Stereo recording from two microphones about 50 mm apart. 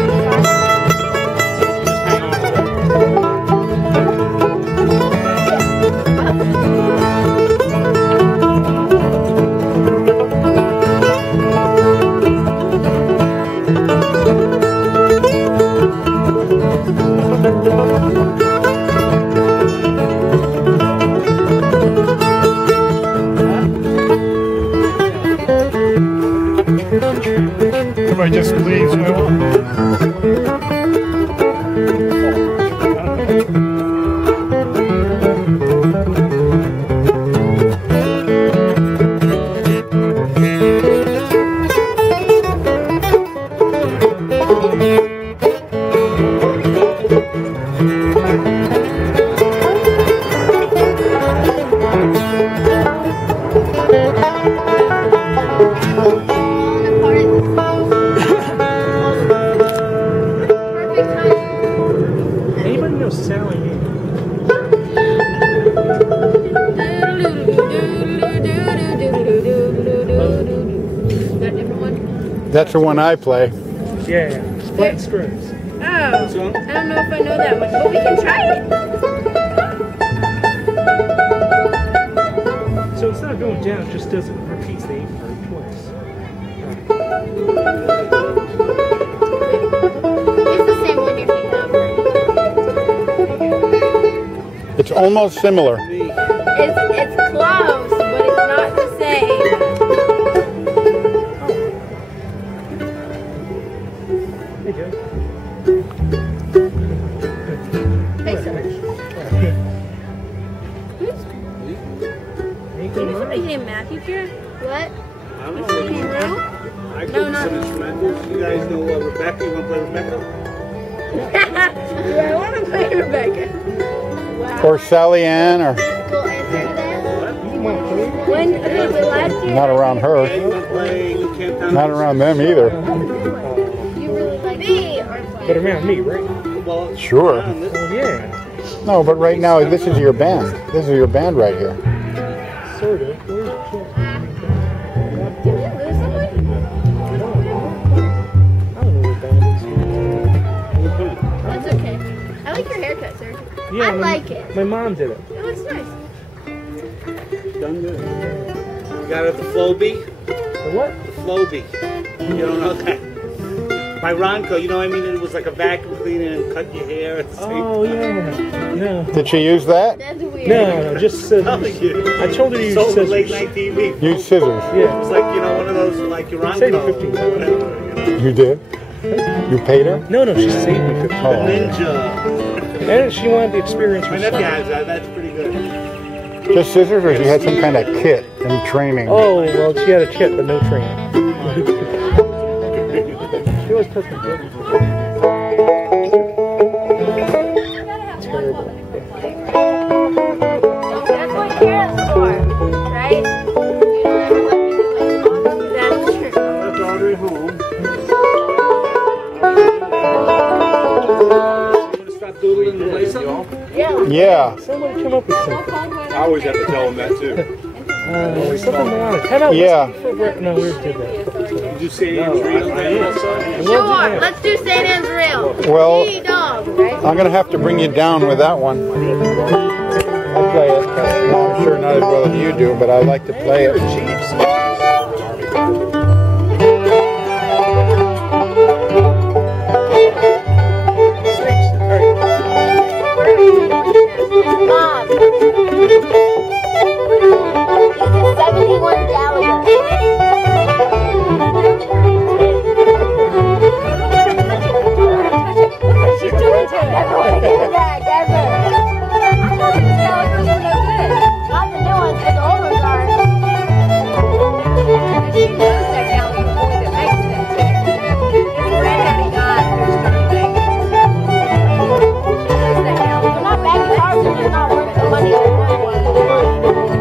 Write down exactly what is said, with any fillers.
Everybody just leaves me alone. That's the one I play. Yeah, yeah. Flat strings. Oh, I don't know if I know that one, but we can try it. So it's not going down, it just doesn't repeat the eight part twice. It's the same one you're thinking of. It's almost similar. It's, it's close, but it's not the same. Matthew here? What? I don't know. I go to some instrumentals. You guys know uh, Rebecca? You want to play Rebecca? Do I want to play Rebecca? Wow. Or Sally Ann? Or... We'll answer to that. What? When, okay, but last year... Not around her. Okay, Not around them either. You really like me or play? But around me, right? Well, sure. Well, yeah. No, but right now, this is your band. This is your band right here. Sort of. Did we lose someone? I don't know what band is. That's okay. I like your haircut, sir. Yeah, I my, like it. My mom did it. It looks nice. Done good. You got it, the Flowbee? The what? The Flowbee. You don't know that? My Ronco, you know what I mean? It was like a vacuum cleaner and cut your hair at the same Oh, time. yeah. No. Did she use that? That's weird. No, no, just scissors. I told her to use Sold scissors. Late night T V. Use scissors. Yeah. It was like, you know, one of those, like your Ronco. fifteen dollars. You, know? You did? You paid her? No, no, she saved me fifteen dollars. The Ninja. And she wanted the experience. My nephew has that. That's pretty good. Just scissors, or she had some kind of kit and training? Oh, well, she had a kit, but no training. She always took me good. Yeah. Someone come up with something. I always have to tell them that too. Uh, something melodic. How about yeah. No, we did that. Did you say St. Anne's Real? Sure. Let's do Saint Anne's Real. Well, I'm going to have to bring you down with that one. I play it. I'm sure not as well as you do, but I like to play it. Mom. This is seventy-one Gallagher. She's doing it. Never want to get it back, ever. I thought these Gallaghers were no good. Not the new ones, but the old ones are. And she knows that Gallagher boy that makes them too. His granddaddy died when he started making them. She knows that Gallagher. We're not backing ours, we're not worth the money.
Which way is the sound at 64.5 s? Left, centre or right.
Centre.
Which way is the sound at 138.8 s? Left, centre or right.
Centre.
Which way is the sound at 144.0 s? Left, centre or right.
Centre.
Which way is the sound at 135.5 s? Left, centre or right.
Centre.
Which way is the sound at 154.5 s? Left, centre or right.
Centre.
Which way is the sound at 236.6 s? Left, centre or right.
Centre.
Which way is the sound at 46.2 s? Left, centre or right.
Centre.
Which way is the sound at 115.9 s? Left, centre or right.
Centre.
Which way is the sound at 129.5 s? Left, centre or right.
Centre.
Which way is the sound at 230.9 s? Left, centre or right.
Centre.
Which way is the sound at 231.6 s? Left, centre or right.
Centre.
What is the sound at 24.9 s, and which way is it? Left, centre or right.
Music, right.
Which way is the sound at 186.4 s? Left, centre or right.
Centre.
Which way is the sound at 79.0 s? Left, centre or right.
Centre.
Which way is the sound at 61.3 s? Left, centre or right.
Centre.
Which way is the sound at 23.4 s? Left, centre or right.
Centre.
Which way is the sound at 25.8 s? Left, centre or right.
Centre.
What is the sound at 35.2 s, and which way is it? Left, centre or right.
Music, centre.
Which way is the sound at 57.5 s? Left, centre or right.
Centre.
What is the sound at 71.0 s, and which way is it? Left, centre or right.
Vehicle, centre.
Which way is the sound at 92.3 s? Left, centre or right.
Centre.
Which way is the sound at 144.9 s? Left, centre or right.
Centre.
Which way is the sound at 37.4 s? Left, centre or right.
Centre.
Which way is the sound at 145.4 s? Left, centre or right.
Centre.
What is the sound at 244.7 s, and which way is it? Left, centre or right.
Music, centre.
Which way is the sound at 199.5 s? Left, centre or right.
Left.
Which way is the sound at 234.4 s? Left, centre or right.
Centre.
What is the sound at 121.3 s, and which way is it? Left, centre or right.
Speech, centre.